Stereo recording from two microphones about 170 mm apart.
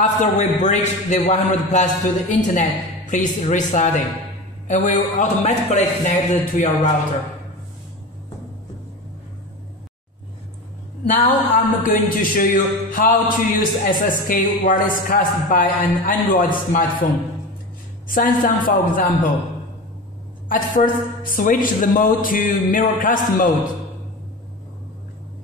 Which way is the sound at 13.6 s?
55° left (ahead or behind).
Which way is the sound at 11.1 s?
55° left (ahead or behind).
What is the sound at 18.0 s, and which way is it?
A woman's voice, 55° left (ahead or behind).